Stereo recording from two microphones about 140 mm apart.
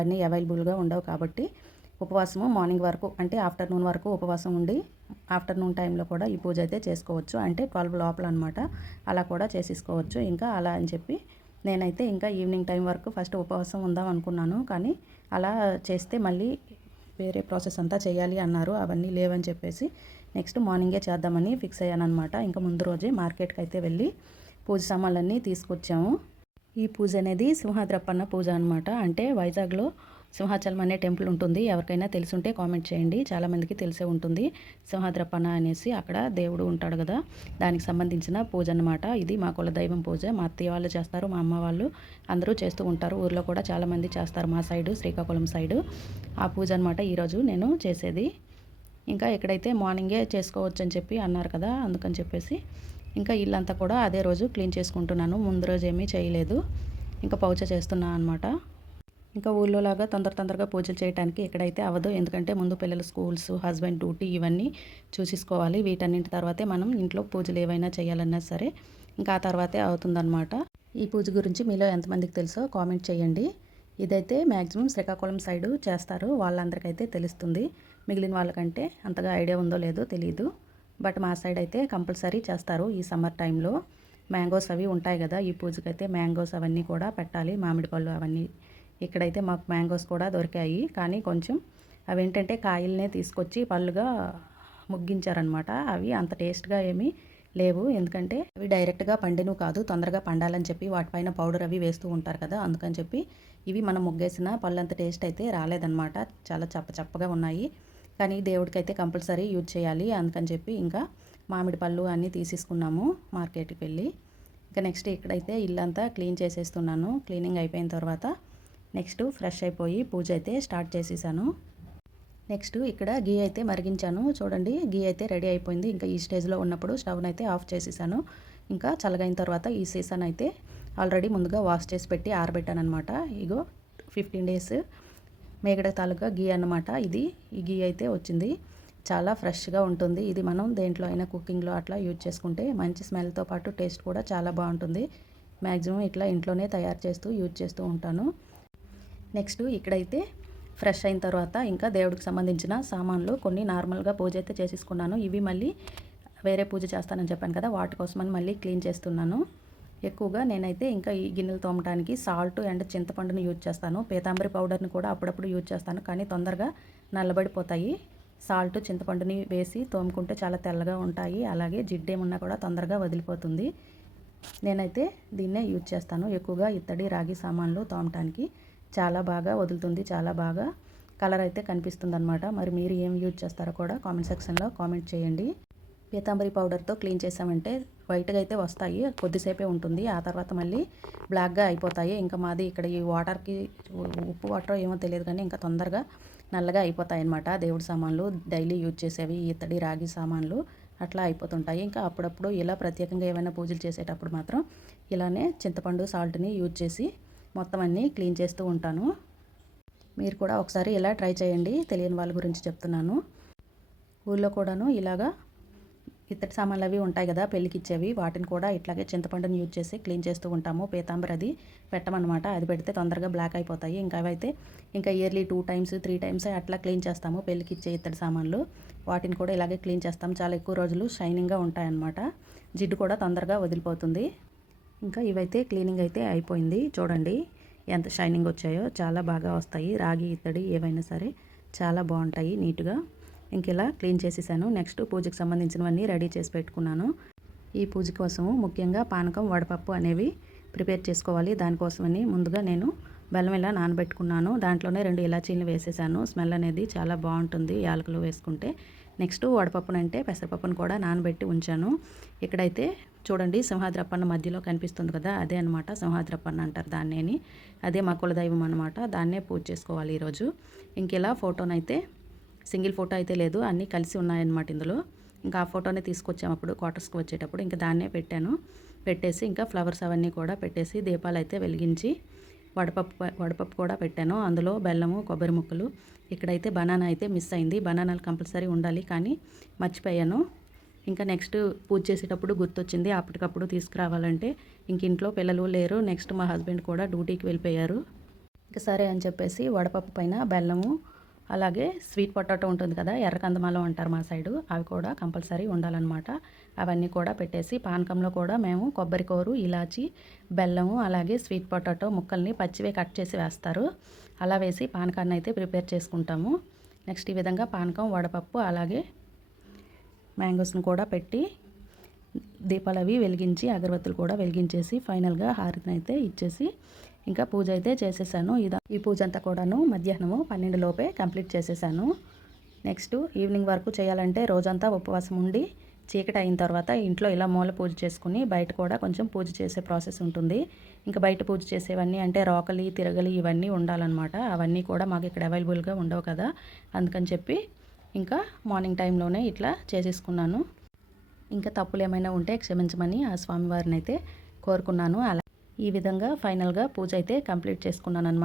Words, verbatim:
అన్నీ అవైలబుల్గా ఉండవు కాబట్టి ఉపవాసము మార్నింగ్ వరకు అంటే ఆఫ్టర్నూన్ వరకు ఉపవాసం ఉండి ఆఫ్టర్నూన్ టైంలో కూడా ఈ పూజ అయితే చేసుకోవచ్చు. అంటే ట్వెల్వ్ లోపల అనమాట. అలా కూడా చేసేసుకోవచ్చు. ఇంకా అలా అని చెప్పి నేనైతే ఇంకా ఈవినింగ్ టైం వరకు ఫస్ట్ ఉపవాసం ఉందాం అనుకున్నాను. కానీ అలా చేస్తే మళ్ళీ వేరే ప్రాసెస్ అంతా చేయాలి అన్నారు. అవన్నీ లేవని చెప్పేసి నెక్స్ట్ మార్నింగే చేద్దామని ఫిక్స్ అయ్యాను అనమాట. ఇంకా ముందు రోజే మార్కెట్కి అయితే వెళ్ళి పూజ సామాన్లన్నీ తీసుకొచ్చాము. ఈ పూజ అనేది సింహాద్రప్పన్న పూజ అనమాట. అంటే వైజాగ్లో సింహాచలం అనే టెంపుల్ ఉంటుంది. ఎవరికైనా తెలుసుంటే కామెంట్ చేయండి. చాలామందికి తెలిసే ఉంటుంది. సింహాద్రప్పన్న అనేసి అక్కడ దేవుడు ఉంటాడు కదా, దానికి సంబంధించిన పూజ అనమాట. ఇది మా కులదైవం పూజ. మా అత్తయ్య వాళ్ళు చేస్తారు, మా అమ్మ వాళ్ళు అందరూ చేస్తూ ఉంటారు. ఊర్లో కూడా చాలామంది చేస్తారు మా సైడు, శ్రీకాకుళం సైడు. ఆ పూజ అనమాట ఈరోజు నేను చేసేది. ఇంకా ఎక్కడైతే మార్నింగే చేసుకోవచ్చు అని చెప్పి అన్నారు కదా, అందుకని చెప్పేసి ఇంకా ఇల్లంతా కూడా అదే రోజు క్లీన్ చేసుకుంటున్నాను. ముందు రోజు ఏమీ చేయలేదు. ఇంకా పౌచ చేస్తున్నాను అనమాట. ఇంకా ఊళ్ళో లాగా తొందర తొందరగా పూజలు చేయడానికి ఎక్కడైతే అవ్వదు. ఎందుకంటే ముందు పిల్లల స్కూల్స్, హస్బెండ్ డ్యూటీ ఇవన్నీ చూసుకోవాలి. వీటన్నింటి తర్వాతే మనం ఇంట్లో పూజలు ఏవైనా చేయాలన్నా సరే ఇంకా ఆ తర్వాతే అవుతుందన్నమాట. ఈ పూజ గురించి మీలో ఎంతమందికి తెలుసో కామెంట్ చేయండి. ఇదైతే మ్యాక్సిమం శ్రీకాకుళం సైడు చేస్తారు, వాళ్ళందరికైతే తెలుస్తుంది. మిగిలిన వాళ్ళకంటే అంతగా ఐడియా ఉందో లేదో తెలియదు. బట్ మా సైడ్ అయితే కంపల్సరీ చేస్తారు. ఈ సమ్మర్ టైంలో మ్యాంగోస్ అవి ఉంటాయి కదా, ఈ పూజకైతే మ్యాంగోస్ అవన్నీ కూడా పెట్టాలి. మామిడి పళ్ళు అవన్నీ ఇక్కడైతే మాకు మ్యాంగోస్ కూడా దొరికాయి. కానీ కొంచెం అవి ఏంటంటే కాయలనే తీసుకొచ్చి పళ్ళుగా ముగ్గించారనమాట. అవి అంత టేస్ట్గా ఏమీ లేవు. ఎందుకంటే అవి డైరెక్ట్గా పండినవి కాదు, తొందరగా పండాలని చెప్పి వాటిపైన పౌడర్ అవి వేస్తూ ఉంటారు కదా, అందుకని చెప్పి ఇవి మనం ముగ్గేసిన పళ్ళంత టేస్ట్ అయితే రాలేదన్నమాట. చాలా చప్ప చప్పగా ఉన్నాయి. కానీ దేవుడికి అయితే కంపల్సరీ యూజ్ చేయాలి. అందుకని చెప్పి ఇంకా మామిడి పళ్ళు అన్నీ తీసేసుకున్నాము మార్కెట్కి వెళ్ళి. ఇంకా నెక్స్ట్ ఇక్కడైతే ఇల్లంతా క్లీన్ చేసేస్తున్నాను. క్లీనింగ్ అయిపోయిన తర్వాత నెక్స్ట్ ఫ్రెష్ అయిపోయి పూజ అయితే స్టార్ట్ చేసేసాను. నెక్స్ట్ ఇక్కడ గీ అయితే మరిగించాను. చూడండి, గీ అయితే రెడీ అయిపోయింది. ఇంకా ఈ స్టేజ్లో ఉన్నప్పుడు స్టవ్ని అయితే ఆఫ్ చేసేసాను. ఇంకా చల్లగైన తర్వాత ఈ సీసాను అయితే ఆల్రెడీ ముందుగా వాష్ చేసి పెట్టి ఆరబెట్టాను అనమాట. ఇగో ఫిఫ్టీన్ డేస్ మేగడ తాలూకా గీ అన్నమాట. ఇది ఈ గీ అయితే వచ్చింది. చాలా ఫ్రెష్గా ఉంటుంది. ఇది మనం దేంట్లో అయినా కుకింగ్లో అట్లా యూజ్ చేసుకుంటే మంచి స్మెల్తో పాటు టేస్ట్ కూడా చాలా బాగుంటుంది. మ్యాక్సిమం ఇట్లా ఇంట్లోనే తయారు చేస్తూ యూజ్ చేస్తూ ఉంటాను. నెక్స్ట్ ఇక్కడైతే ఫ్రెష్ అయిన తర్వాత ఇంకా దేవుడికి సంబంధించిన సామాన్లు కొన్ని నార్మల్గా పూజ అయితే చేసేసుకున్నాను. ఇవి మళ్ళీ వేరే పూజ చేస్తానని చెప్పాను కదా, వాటి కోసమని మళ్ళీ క్లీన్ చేస్తున్నాను. ఎక్కువగా నేనైతే ఇంకా ఈ గిన్నెలు తోమటానికి సాల్ట్ అండ్ చింతపండుని యూజ్ చేస్తాను. పీతాంబరి పౌడర్ని కూడా అప్పుడప్పుడు యూజ్ చేస్తాను, కానీ తొందరగా నల్లబడిపోతాయి. సాల్ట్ చింతపండుని వేసి తోముకుంటే చాలా తెల్లగా ఉంటాయి. అలాగే జిడ్డేమున్నా కూడా తొందరగా వదిలిపోతుంది. నేనైతే దీన్నే యూజ్ చేస్తాను ఎక్కువగా. ఇత్తడి రాగి సామాన్లు తోమటానికి చాలా బాగా వదులుతుంది, చాలా బాగా కలర్ అయితే కనిపిస్తుంది అనమాట. మరి మీరు ఏం యూజ్ చేస్తారో కూడా కామెంట్ సెక్షన్లో కామెంట్ చేయండి. పీతాంబరి పౌడర్తో క్లీన్ చేసామంటే వైట్గా అయితే వస్తాయి, కొద్దిసేపే ఉంటుంది, ఆ తర్వాత మళ్ళీ బ్లాక్గా అయిపోతాయి. ఇంకా మాది ఇక్కడ ఈ వాటర్కి ఉప్పు వాటర్ ఏమో తెలియదు కానీ ఇంకా తొందరగా నల్లగా అయిపోతాయి అన్నమాట. దేవుడి సామాన్లు డైలీ యూజ్ చేసేవి ఇత్తడి రాగి సామాన్లు అట్లా అయిపోతుంటాయి. ఇంకా అప్పుడప్పుడు ఇలా ప్రత్యేకంగా ఏమైనా పూజలు చేసేటప్పుడు మాత్రం ఇలానే చింతపండు సాల్ట్ని యూజ్ చేసి మొత్తం అన్నీ క్లీన్ చేస్తూ ఉంటాను. మీరు కూడా ఒకసారి ఇలా ట్రై చేయండి, తెలియని వాళ్ళ గురించి చెప్తున్నాను. ఊళ్ళో కూడాను ఇలాగా ఇత్తడి సామాన్లు అవి ఉంటాయి కదా పెళ్ళికి ఇచ్చేవి, వాటిని కూడా ఇట్లాగే చింతపండుని యూజ్ చేసి క్లీన్ చేస్తూ ఉంటాము. పీతాంబరి అది పెట్టమన్నమాట, అది పెడితే తొందరగా బ్లాక్ అయిపోతాయి. ఇంకా అవైతే ఇంకా yearly two times three times అట్లా క్లీన్ చేస్తాము పెళ్ళికి ఇచ్చే ఇత్తడి సామాన్లు, వాటిని కూడా ఇలాగే క్లీన్ చేస్తాము. చాలా ఎక్కువ రోజులు షైనింగ్గా ఉంటాయన్నమాట, జిడ్డు కూడా తొందరగా వదిలిపోతుంది. ఇంకా ఇవైతే క్లీనింగ్ అయితే అయిపోయింది. చూడండి ఎంత షైనింగ్ వచ్చాయో, చాలా బాగా వస్తాయి. రాగి ఇత్తడి ఏవైనా సరే చాలా బాగుంటాయి నీట్గా. ఇంక ఇలా క్లీన్ చేసేసాను. నెక్స్ట్ పూజకి సంబంధించినవన్నీ రెడీ చేసి పెట్టుకున్నాను. ఈ పూజ కోసము ముఖ్యంగా పానకం వడపప్పు అనేవి ప్రిపేర్ చేసుకోవాలి. దానికోసమని ముందుగా నేను బెల్లం ఇలా నానబెట్టుకున్నాను. దాంట్లోనే రెండు ఇలాచీలు వేసేసాను, స్మెల్ అనేది చాలా బాగుంటుంది యాలకులు వేసుకుంటే. నెక్స్ట్ వడపప్పునంటే పెసరపప్పును కూడా నానబెట్టి ఉంచాను. ఇక్కడైతే చూడండి సింహాద్రప్పన్న మధ్యలో కనిపిస్తుంది కదా, అదే అనమాట సింహాద్రప్పన్న అంటారు దాన్నేని. అదే మా కులదైవం అనమాట, దాన్నే పూజ చేసుకోవాలి ఈరోజు. ఇంక ఇలా ఫోటోనైతే సింగిల్ ఫోటో అయితే లేదు, అన్నీ కలిసి ఉన్నాయన్నమాట ఇందులో. ఇంకా ఆ ఫోటోనే తీసుకొచ్చామప్పుడు క్వార్టర్స్కి వచ్చేటప్పుడు ఇంకా దాన్నే పెట్టాను. పెట్టేసి ఇంకా ఫ్లవర్స్ అవన్నీ కూడా పెట్టేసి దీపాలు అయితే వెలిగించి వడపప్పు వడపప్పు కూడా పెట్టాను. అందులో బెల్లము కొబ్బరి ముక్కలు. ఇక్కడైతే బనానా అయితే మిస్ అయింది, బనానాలు కంపల్సరీ ఉండాలి కానీ మర్చిపోయాను. ఇంకా నెక్స్ట్ పూజ చేసేటప్పుడు గుర్తొచ్చింది, అప్పటికప్పుడు తీసుకురావాలంటే ఇంక ఇంట్లో పిల్లలు లేరు. నెక్స్ట్ మా హస్బెండ్ కూడా డ్యూటీకి వెళ్ళిపోయారు. ఇంకా సరే అని చెప్పేసి వడపప్పు పైన బెల్లము అలాగే స్వీట్ పొటాటో ఉంటుంది కదా, ఎర్ర కందమాలం అంటారు మా సైడు, అవి కూడా కంపల్సరీ ఉండాలన్నమాట. అవన్నీ కూడా పెట్టేసి పానకంలో కూడా మేము కొబ్బరికూరు ఇలాచి బెల్లము అలాగే స్వీట్ పొటాటో ముక్కల్ని పచ్చివే కట్ చేసి వేస్తారు, అలా వేసి పానకాన్ని అయితే ప్రిపేర్ చేసుకుంటాము. నెక్స్ట్ ఈ విధంగా పానకం వడపప్పు అలాగే మ్యాంగోస్ని కూడా పెట్టి దీపాలు అవి వెలిగించి అగరబత్తులు కూడా వెలిగించేసి ఫైనల్గా హారతిని అయితే ఇచ్చేసి ఇంకా పూజ అయితే చేసేసాను. ఇదా ఈ పూజ అంతా కూడాను మధ్యాహ్నము పన్నెండు లోపే కంప్లీట్ చేసేసాను. నెక్స్ట్ ఈవినింగ్ వరకు చేయాలంటే రోజంతా ఉపవాసం ఉండి చీకటి అయిన తర్వాత ఇంట్లో ఇలా మూల పూజ చేసుకుని బయట కూడా కొంచెం పూజ చేసే ప్రాసెస్ ఉంటుంది. ఇంకా బయట పూజ చేసేవన్నీ అంటే రోకలి తిరగలి ఇవన్నీ ఉండాలన్నమాట. అవన్నీ కూడా మాకు ఇక్కడ అవైలబుల్గా ఉండవు కదా, అందుకని చెప్పి ఇంకా మార్నింగ్ టైంలోనే ఇట్లా చేసేసుకున్నాను. ఇంకా తప్పులు ఏమైనా ఉంటే క్షమించమని ఆ స్వామివారిని అయితే కోరుకున్నాను. అలా ఈ విధంగా ఫైనల్గా పూజ అయితే కంప్లీట్ చేసుకున్నాను అన్నమాట.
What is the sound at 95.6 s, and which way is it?
Speech, 15° right (ahead or behind).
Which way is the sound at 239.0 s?
15° right (ahead or behind).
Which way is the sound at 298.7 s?
25° right (ahead or behind).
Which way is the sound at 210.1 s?
20° right (ahead or behind).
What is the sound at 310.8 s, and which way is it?
A woman's voice, 5° right (ahead or behind).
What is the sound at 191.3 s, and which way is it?
A woman's voice, 20° right (ahead or behind).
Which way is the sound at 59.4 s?
15° right (ahead or behind).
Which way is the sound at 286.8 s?
Centre (ahead or behind).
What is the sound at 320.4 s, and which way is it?
A woman's voice, 20° right (ahead or behind).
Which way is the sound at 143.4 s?
20° right (ahead or behind).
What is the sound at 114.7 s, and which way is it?
Speech, 25° right (ahead or behind).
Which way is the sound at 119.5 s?
15° right (ahead or behind).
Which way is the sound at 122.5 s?
20° right (ahead or behind).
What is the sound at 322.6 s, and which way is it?
A woman's voice, 15° right (ahead or behind).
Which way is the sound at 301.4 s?
10° right (ahead or behind).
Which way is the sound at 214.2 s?
20° right (ahead or behind).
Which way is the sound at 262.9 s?
5° right (ahead or behind).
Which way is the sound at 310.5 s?
30° right (ahead or behind).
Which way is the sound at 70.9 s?
30° right (ahead or behind).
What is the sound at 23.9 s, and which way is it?
A woman's voice, 20° right (ahead or behind).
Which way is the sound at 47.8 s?
10° right (ahead or behind).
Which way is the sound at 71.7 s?
30° right (ahead or behind).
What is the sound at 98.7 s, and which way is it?
Speech, 30° right (ahead or behind).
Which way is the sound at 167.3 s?
10° right (ahead or behind).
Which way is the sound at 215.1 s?
20° right (ahead or behind).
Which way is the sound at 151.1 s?
10° right (ahead or behind).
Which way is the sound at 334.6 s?
20° right (ahead or behind).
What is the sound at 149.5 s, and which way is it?
A woman's voice, 5° right (ahead or behind).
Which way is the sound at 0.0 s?
20° right (ahead or behind).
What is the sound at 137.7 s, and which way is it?
A woman's voice, 20° right (ahead or behind).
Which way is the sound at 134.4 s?
20° right (ahead or behind).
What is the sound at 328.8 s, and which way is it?
Speech, 25° right (ahead or behind).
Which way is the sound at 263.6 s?
Centre (ahead or behind).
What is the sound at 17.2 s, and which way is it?
A woman's voice, 30° right (ahead or behind).